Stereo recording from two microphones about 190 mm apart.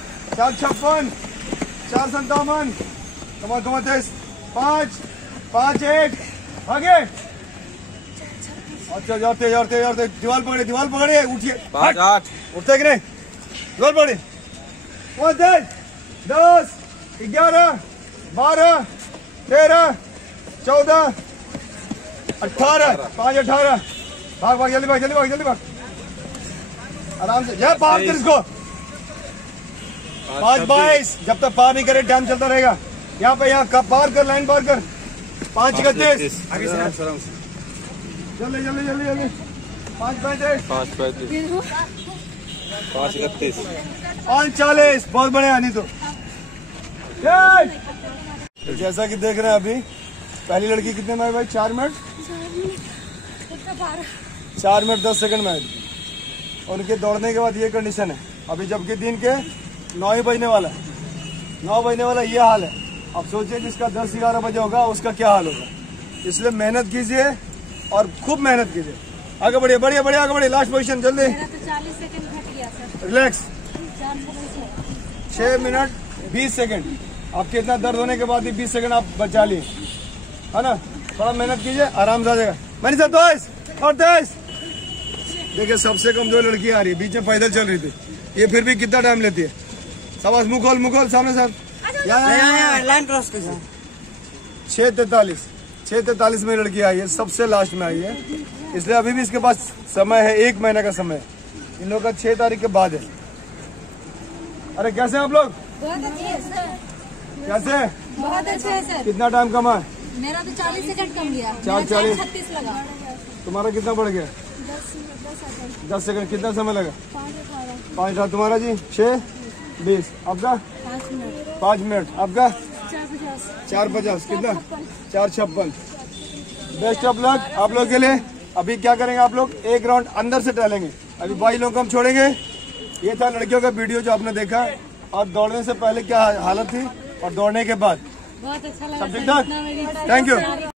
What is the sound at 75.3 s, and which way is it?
Speech, 10° right (ahead or behind).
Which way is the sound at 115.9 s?
Centre (ahead or behind).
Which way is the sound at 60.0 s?
10° left (ahead or behind).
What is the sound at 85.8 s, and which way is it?
A man's voice, 65° right (ahead or behind).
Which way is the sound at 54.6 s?
15° right (ahead or behind).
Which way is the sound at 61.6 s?
Centre (ahead or behind).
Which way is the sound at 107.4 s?
Centre (ahead or behind).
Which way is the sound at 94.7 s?
25° right (ahead or behind).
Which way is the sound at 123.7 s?
45° left (ahead or behind).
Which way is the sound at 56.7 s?
20° right (ahead or behind).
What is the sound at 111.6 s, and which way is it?
Speech, 10° left (ahead or behind).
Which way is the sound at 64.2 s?
Centre (ahead or behind).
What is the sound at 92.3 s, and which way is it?
Speech, 45° left (ahead or behind).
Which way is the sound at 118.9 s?
20° left (ahead or behind).